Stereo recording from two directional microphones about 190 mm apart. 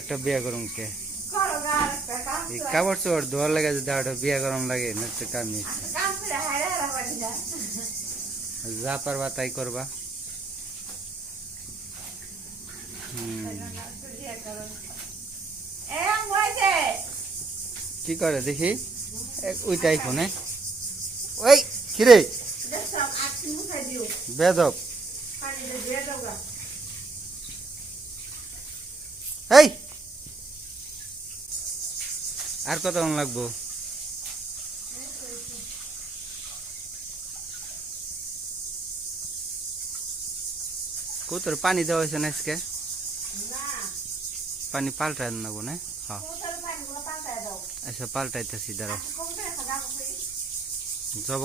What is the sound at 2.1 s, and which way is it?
Speech, centre (ahead or behind).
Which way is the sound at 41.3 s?
Centre (ahead or behind).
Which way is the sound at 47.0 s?
20° left (ahead or behind).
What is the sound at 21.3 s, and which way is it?
Cricket, centre (ahead or behind).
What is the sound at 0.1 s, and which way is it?
Speech, centre (ahead or behind).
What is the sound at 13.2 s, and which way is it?
Speech, centre (ahead or behind).